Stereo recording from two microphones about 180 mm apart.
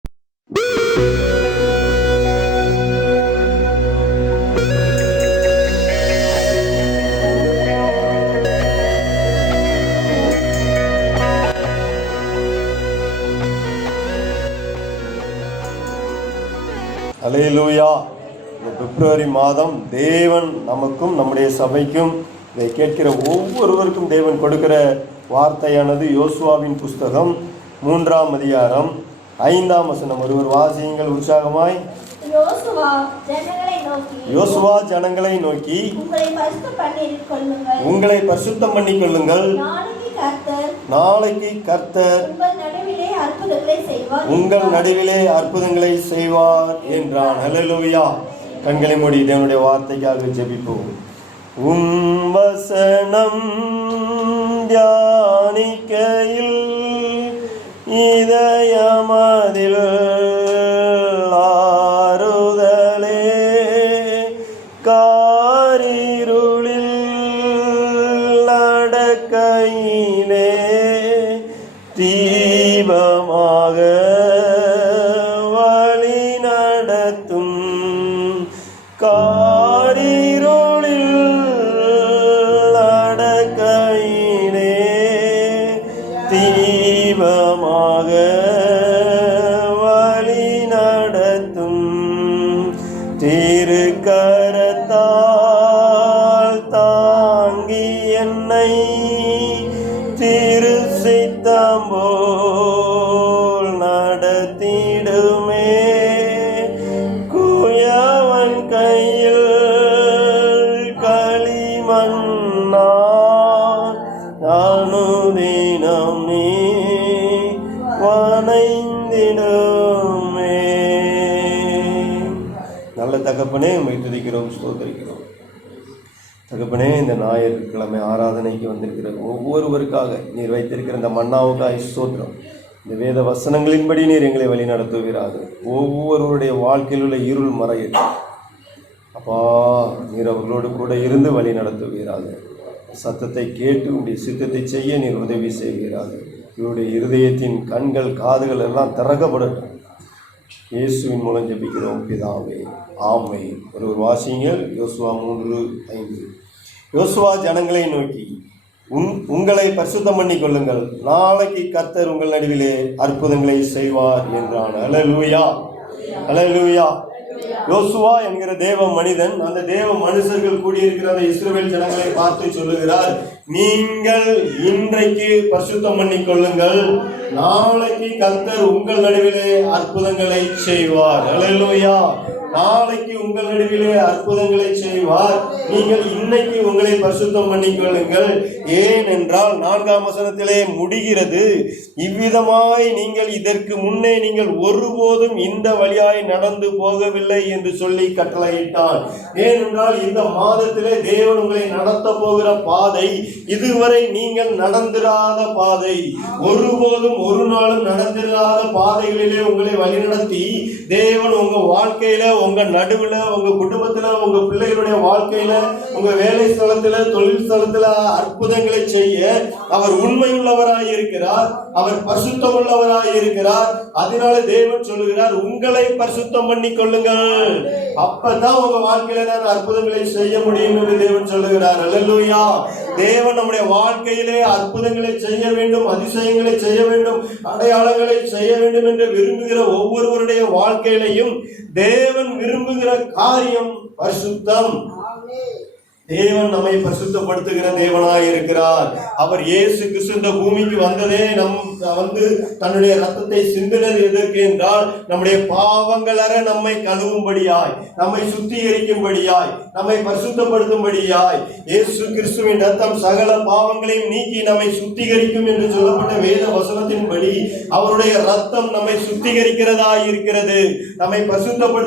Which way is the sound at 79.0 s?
30° right (ahead or behind).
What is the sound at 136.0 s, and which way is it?
Speech, 20° right (ahead or behind).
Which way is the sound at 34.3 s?
25° right (ahead or behind).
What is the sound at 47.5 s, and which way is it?
A man's voice, 35° right (ahead or behind).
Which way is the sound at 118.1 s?
20° right (ahead or behind).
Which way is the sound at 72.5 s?
20° right (ahead or behind).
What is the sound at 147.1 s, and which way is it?
Speech, 20° right (ahead or behind).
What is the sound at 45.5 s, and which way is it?
Speech, 25° right (ahead or behind).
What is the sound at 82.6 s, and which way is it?
Music, 20° right (ahead or behind).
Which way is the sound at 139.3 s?
25° right (ahead or behind).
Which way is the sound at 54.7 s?
20° right (ahead or behind).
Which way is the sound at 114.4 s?
20° right (ahead or behind).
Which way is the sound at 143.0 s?
20° right (ahead or behind).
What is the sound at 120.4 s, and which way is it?
Music, 20° right (ahead or behind).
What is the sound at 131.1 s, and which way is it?
A man's voice, 20° right (ahead or behind).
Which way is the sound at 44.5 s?
25° right (ahead or behind).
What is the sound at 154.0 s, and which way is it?
Speech, 30° right (ahead or behind).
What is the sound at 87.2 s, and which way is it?
Mantra, 20° right (ahead or behind).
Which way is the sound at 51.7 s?
25° right (ahead or behind).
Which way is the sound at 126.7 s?
25° right (ahead or behind).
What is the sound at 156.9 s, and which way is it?
Speech, 30° right (ahead or behind).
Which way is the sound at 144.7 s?
20° right (ahead or behind).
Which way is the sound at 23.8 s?
25° right (ahead or behind).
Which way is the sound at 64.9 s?
20° right (ahead or behind).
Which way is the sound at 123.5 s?
25° right (ahead or behind).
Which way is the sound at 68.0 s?
20° right (ahead or behind).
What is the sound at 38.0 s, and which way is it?
A man's voice, 35° right (ahead or behind).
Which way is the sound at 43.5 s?
10° right (ahead or behind).